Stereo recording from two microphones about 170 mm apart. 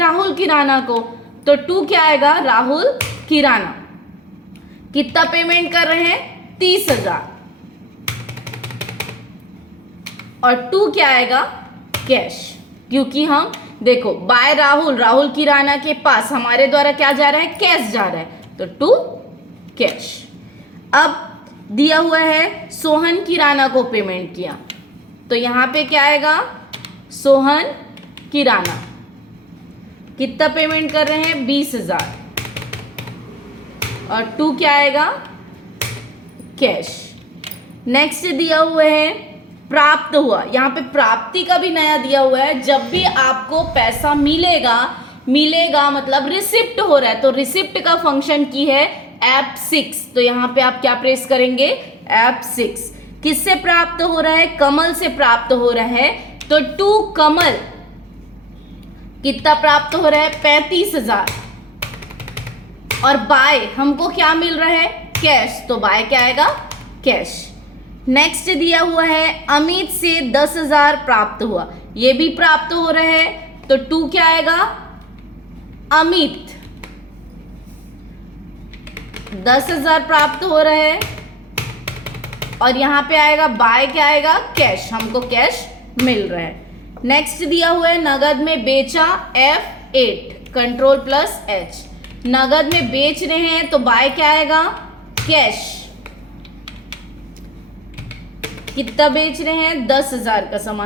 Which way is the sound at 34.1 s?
25° left (ahead or behind).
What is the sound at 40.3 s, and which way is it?
A woman's voice, 20° left (ahead or behind).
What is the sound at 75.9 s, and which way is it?
A woman's voice, 25° left (ahead or behind).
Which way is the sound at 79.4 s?
20° left (ahead or behind).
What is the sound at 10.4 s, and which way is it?
A woman's voice, 20° left (ahead or behind).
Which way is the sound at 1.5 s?
25° left (ahead or behind).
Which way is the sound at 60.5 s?
25° left (ahead or behind).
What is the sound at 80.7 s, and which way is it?
A woman's voice, 25° left (ahead or behind).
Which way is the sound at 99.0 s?
25° left (ahead or behind).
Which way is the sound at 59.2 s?
20° left (ahead or behind).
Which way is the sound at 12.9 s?
25° left (ahead or behind).